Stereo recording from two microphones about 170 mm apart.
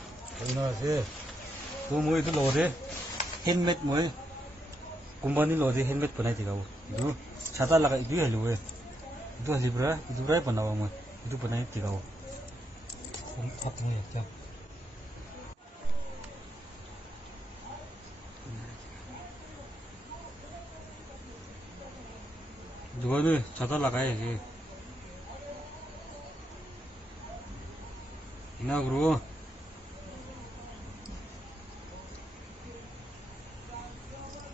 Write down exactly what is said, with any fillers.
Ano sih? Kamu itu lori, helmet mu, company lori helmet panai tiga bu. Itu छाता लगा itu ya lu, itu libra, itu berapa panawa mu, itu panai tiga bu. Apa ni ya? Dua ni छाता लगा है Ina guru.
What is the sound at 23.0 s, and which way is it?
A man's voice, 10° left (ahead or behind).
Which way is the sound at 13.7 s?
40° left (ahead or behind).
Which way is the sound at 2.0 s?
Centre (ahead or behind).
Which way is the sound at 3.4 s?
25° right (ahead or behind).